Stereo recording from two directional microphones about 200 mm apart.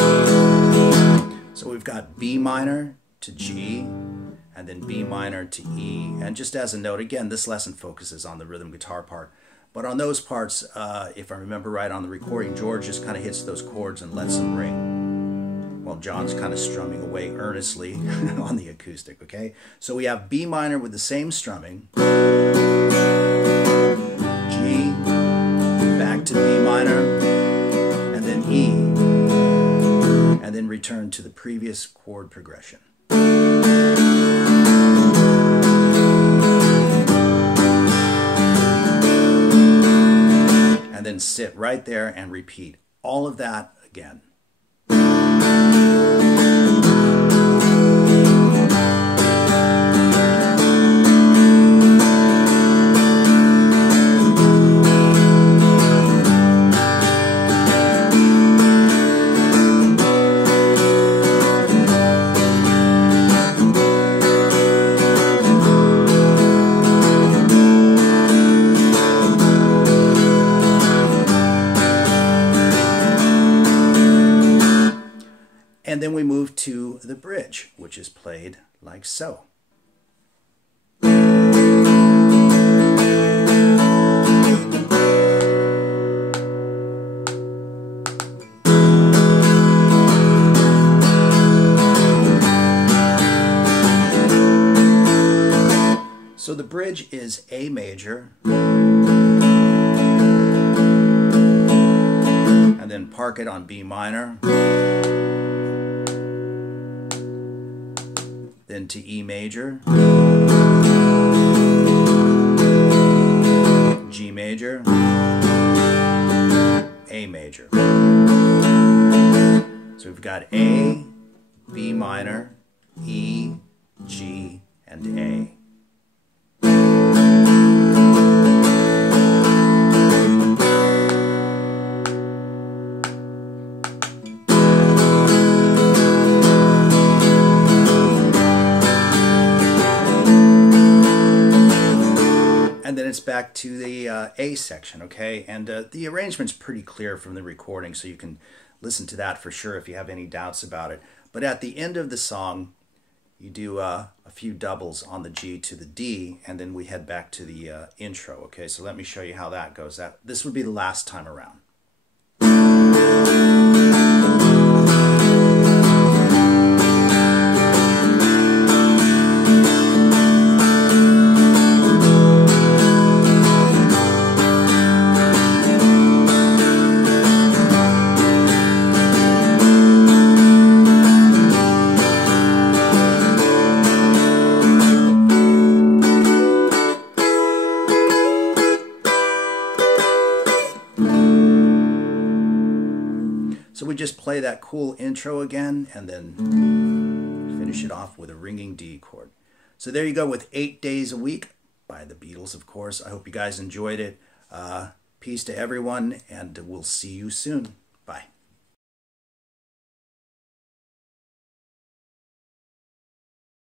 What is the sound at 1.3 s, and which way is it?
Speech, 5° right (ahead or behind).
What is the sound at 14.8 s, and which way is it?
Speech, 25° left (ahead or behind).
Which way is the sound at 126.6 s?
20° left (ahead or behind).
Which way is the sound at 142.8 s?
Centre (ahead or behind).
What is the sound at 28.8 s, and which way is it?
Music, 20° left (ahead or behind).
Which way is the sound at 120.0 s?
Centre (ahead or behind).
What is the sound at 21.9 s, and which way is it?
Music, 20° left (ahead or behind).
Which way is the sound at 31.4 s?
Centre (ahead or behind).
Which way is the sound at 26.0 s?
Centre (ahead or behind).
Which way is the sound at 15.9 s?
Centre (ahead or behind).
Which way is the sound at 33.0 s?
20° left (ahead or behind).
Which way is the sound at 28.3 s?
Centre (ahead or behind).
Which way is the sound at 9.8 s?
Centre (ahead or behind).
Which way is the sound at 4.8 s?
Centre (ahead or behind).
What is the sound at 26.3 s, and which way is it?
Music, 20° left (ahead or behind).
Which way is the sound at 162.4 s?
20° left (ahead or behind).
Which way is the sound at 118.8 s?
20° left (ahead or behind).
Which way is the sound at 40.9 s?
Centre (ahead or behind).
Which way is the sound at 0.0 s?
20° left (ahead or behind).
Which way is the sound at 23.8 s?
20° left (ahead or behind).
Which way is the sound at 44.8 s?
20° left (ahead or behind).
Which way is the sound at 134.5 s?
20° left (ahead or behind).